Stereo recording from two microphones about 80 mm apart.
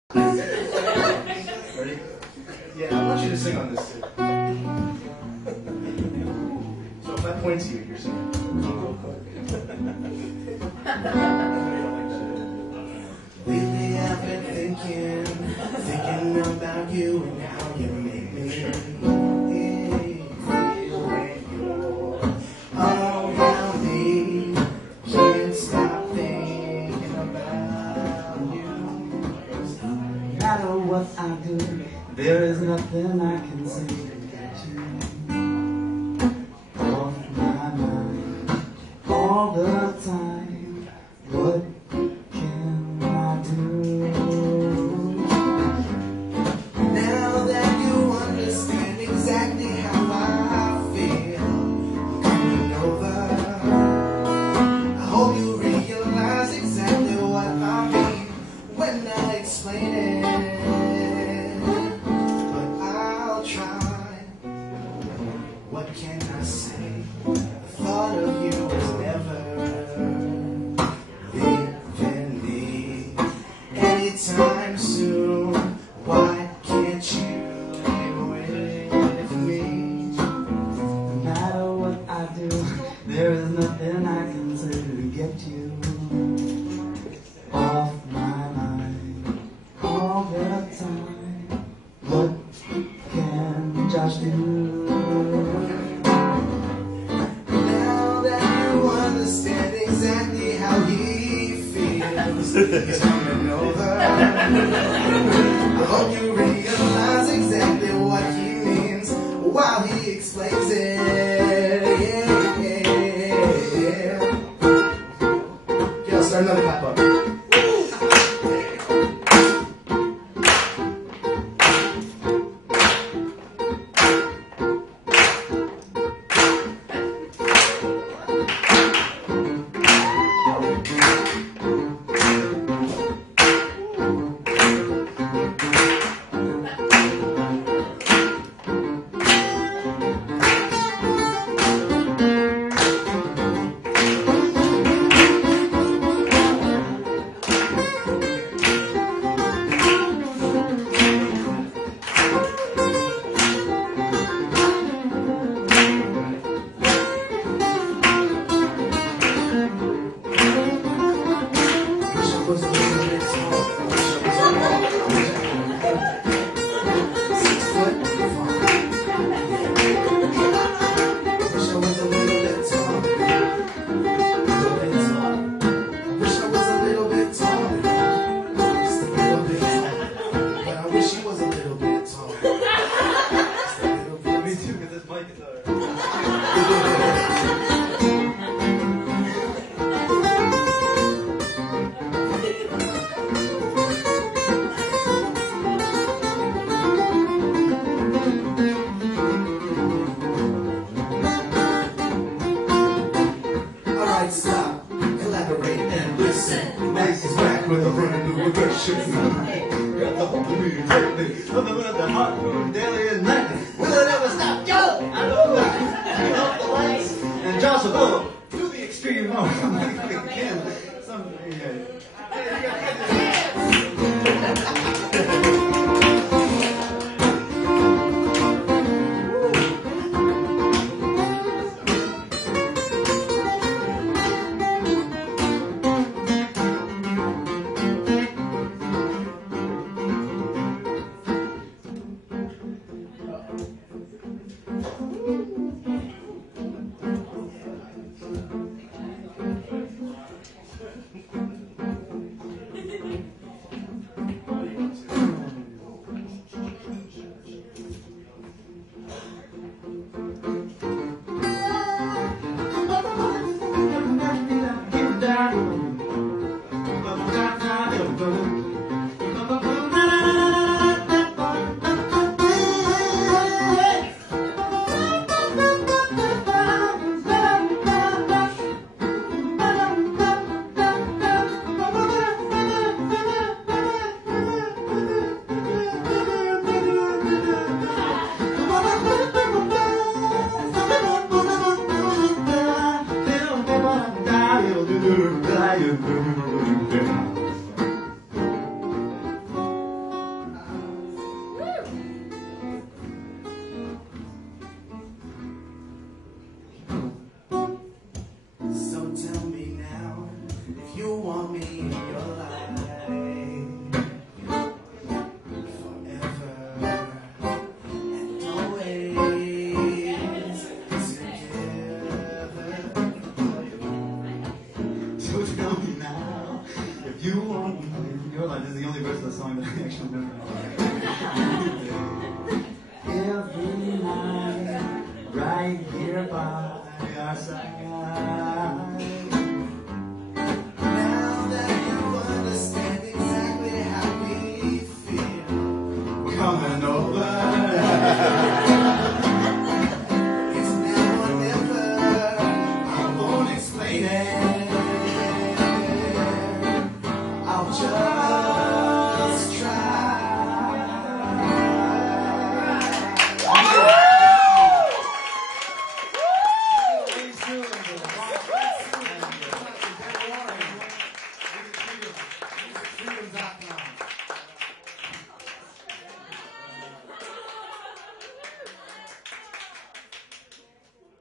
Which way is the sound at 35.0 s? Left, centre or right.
Centre.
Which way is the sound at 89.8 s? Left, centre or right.
Centre.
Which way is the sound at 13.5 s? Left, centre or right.
Centre.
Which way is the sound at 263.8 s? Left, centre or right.
Centre.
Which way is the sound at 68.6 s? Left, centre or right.
Centre.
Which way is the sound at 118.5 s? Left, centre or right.
Centre.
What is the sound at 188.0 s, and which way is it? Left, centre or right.
Music, centre.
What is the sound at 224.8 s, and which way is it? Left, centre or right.
Music, right.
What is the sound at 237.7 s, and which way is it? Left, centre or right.
Music, centre.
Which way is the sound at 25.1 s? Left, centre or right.
Centre.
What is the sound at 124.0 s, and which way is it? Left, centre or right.
Music, right.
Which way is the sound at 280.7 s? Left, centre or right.
Centre.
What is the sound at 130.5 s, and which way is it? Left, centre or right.
Music, centre.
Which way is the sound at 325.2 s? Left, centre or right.
Centre.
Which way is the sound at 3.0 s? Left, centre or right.
Right.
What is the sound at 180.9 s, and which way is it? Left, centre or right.
Music, centre.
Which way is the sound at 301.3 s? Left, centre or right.
Centre.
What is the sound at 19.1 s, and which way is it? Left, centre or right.
Music, right.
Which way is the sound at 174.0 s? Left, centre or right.
Centre.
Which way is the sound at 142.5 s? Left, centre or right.
Right.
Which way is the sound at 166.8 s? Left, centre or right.
Centre.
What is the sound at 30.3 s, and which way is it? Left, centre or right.
Music, centre.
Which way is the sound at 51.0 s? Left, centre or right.
Centre.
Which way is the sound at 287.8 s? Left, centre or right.
Centre.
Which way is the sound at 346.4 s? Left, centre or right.
Centre.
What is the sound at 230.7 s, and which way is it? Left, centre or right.
Music, centre.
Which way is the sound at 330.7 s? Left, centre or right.
Centre.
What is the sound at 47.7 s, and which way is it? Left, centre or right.
Music, right.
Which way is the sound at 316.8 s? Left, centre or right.
Centre.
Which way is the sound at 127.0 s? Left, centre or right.
Right.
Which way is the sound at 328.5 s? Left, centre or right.
Centre.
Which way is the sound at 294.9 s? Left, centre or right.
Centre.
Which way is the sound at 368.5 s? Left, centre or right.
Right.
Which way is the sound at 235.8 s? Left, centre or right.
Centre.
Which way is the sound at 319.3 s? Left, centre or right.
Right.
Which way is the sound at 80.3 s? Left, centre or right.
Right.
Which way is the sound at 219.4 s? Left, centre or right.
Centre.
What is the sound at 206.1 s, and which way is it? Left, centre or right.
Music, centre.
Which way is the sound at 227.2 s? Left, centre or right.
Centre.